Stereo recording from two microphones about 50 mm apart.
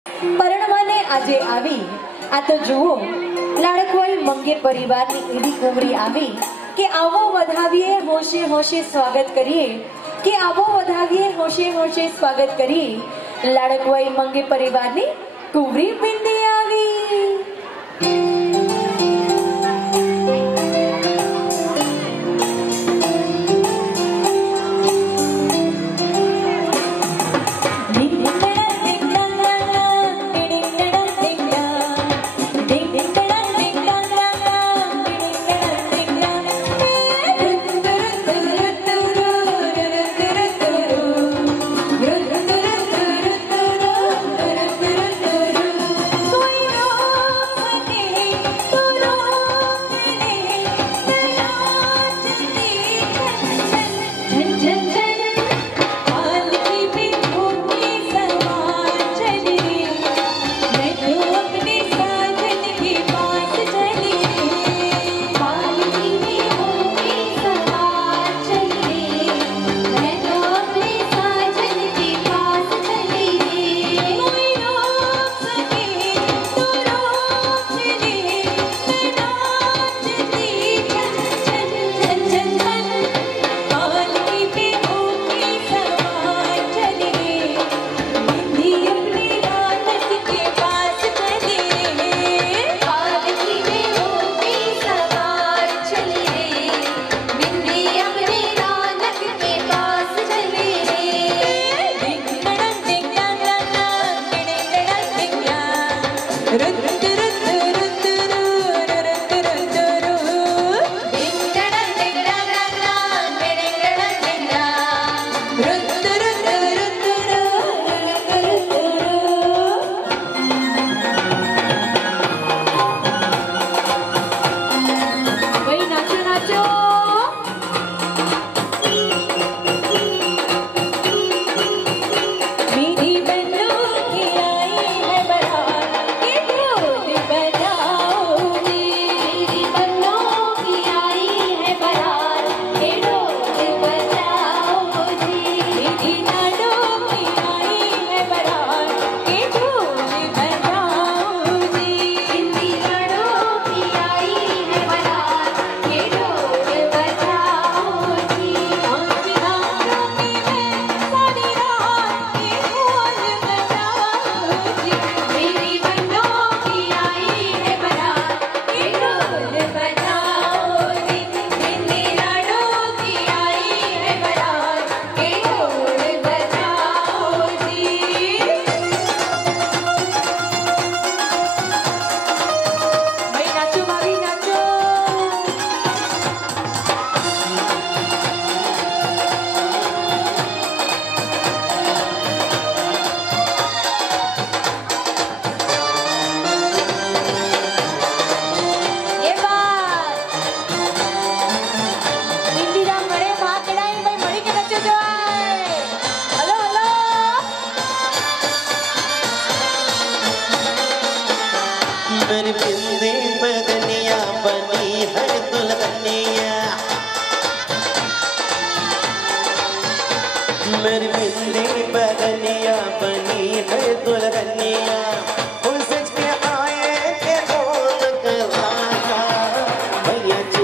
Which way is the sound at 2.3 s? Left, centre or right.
Left.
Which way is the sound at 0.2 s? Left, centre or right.
Left.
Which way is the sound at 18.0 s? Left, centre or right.
Left.